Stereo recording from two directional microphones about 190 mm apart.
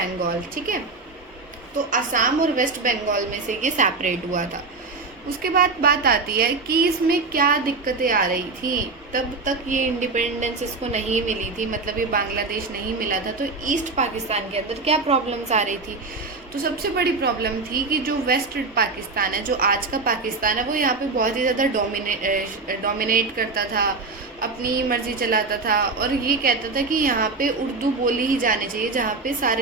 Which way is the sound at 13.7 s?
40° right (ahead or behind).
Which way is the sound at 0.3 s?
50° right (ahead or behind).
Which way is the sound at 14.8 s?
35° right (ahead or behind).